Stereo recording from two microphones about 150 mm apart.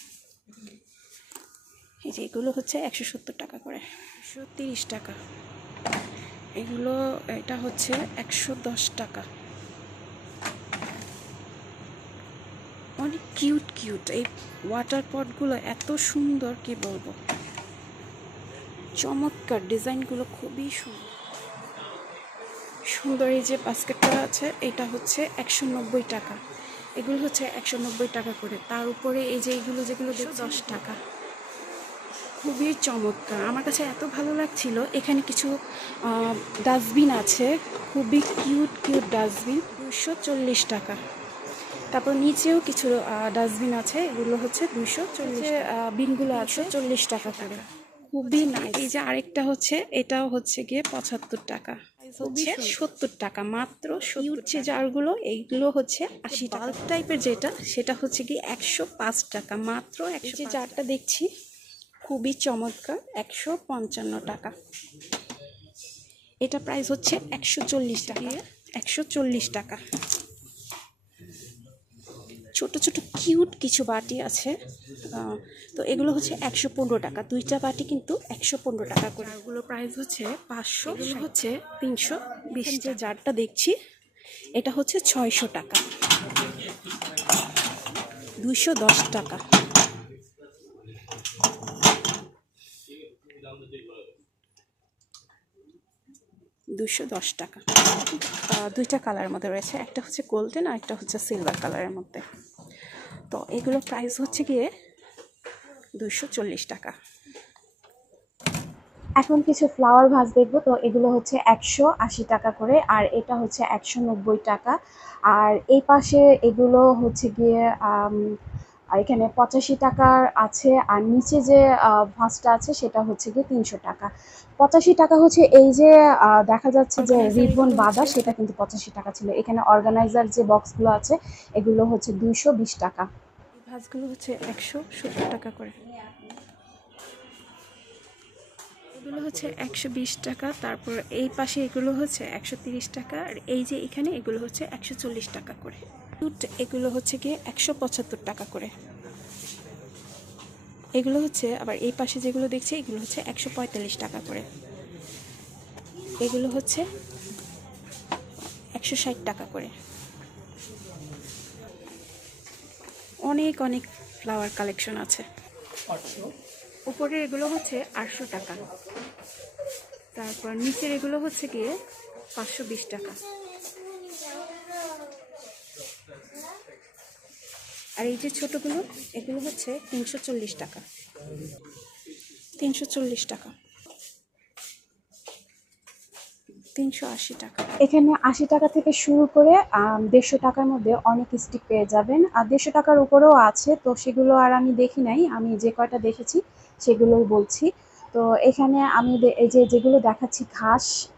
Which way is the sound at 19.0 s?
Centre (ahead or behind).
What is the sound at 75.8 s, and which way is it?
Speech, 15° left (ahead or behind).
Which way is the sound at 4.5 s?
5° left (ahead or behind).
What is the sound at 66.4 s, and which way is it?
Speech, 15° left (ahead or behind).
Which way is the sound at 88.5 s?
20° left (ahead or behind).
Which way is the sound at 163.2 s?
5° left (ahead or behind).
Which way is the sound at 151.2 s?
15° left (ahead or behind).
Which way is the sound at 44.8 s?
15° left (ahead or behind).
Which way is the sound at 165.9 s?
70° right (ahead or behind).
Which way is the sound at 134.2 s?
20° left (ahead or behind).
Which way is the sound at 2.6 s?
10° left (ahead or behind).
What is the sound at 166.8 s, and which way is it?
Speech, 5° left (ahead or behind).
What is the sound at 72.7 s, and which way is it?
Speech, 25° left (ahead or behind).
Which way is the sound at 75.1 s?
5° left (ahead or behind).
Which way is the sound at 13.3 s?
10° left (ahead or behind).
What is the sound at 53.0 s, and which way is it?
Speech, 10° left (ahead or behind).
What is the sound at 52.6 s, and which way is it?
Speech, 20° left (ahead or behind).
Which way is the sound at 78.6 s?
5° left (ahead or behind).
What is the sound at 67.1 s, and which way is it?
Speech, 20° left (ahead or behind).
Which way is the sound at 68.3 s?
10° left (ahead or behind).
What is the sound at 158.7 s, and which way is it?
A woman's voice, 5° left (ahead or behind).